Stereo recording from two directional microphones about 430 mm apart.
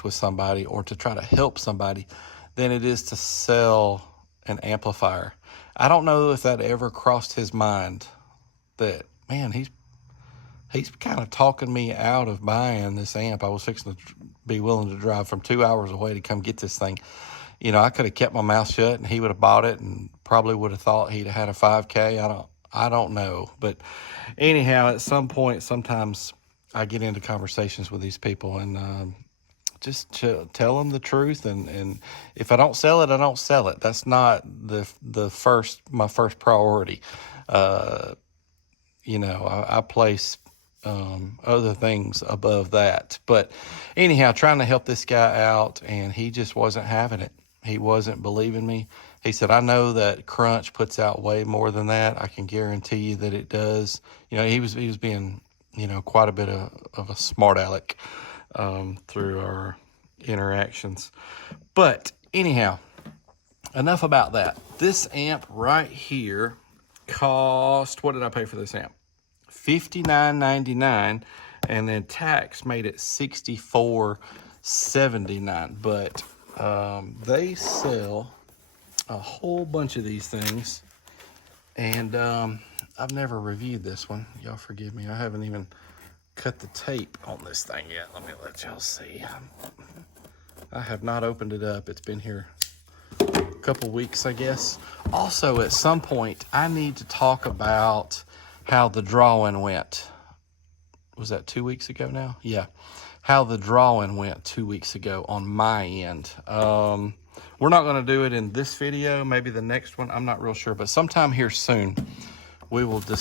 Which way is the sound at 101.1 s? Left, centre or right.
Centre.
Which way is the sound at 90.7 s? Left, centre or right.
Centre.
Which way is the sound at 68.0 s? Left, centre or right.
Centre.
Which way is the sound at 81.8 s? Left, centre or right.
Centre.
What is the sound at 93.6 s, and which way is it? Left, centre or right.
Speech, centre.